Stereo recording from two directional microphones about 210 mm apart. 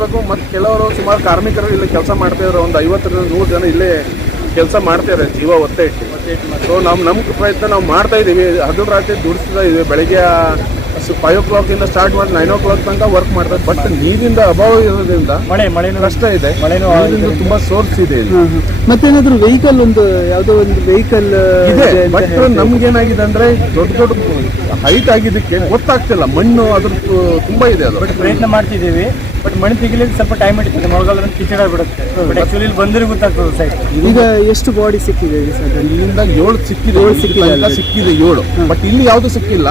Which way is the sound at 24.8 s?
15° right (ahead or behind).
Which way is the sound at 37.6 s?
15° right (ahead or behind).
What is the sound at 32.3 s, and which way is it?
Speech, 10° left (ahead or behind).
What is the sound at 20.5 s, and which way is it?
Speech, 15° left (ahead or behind).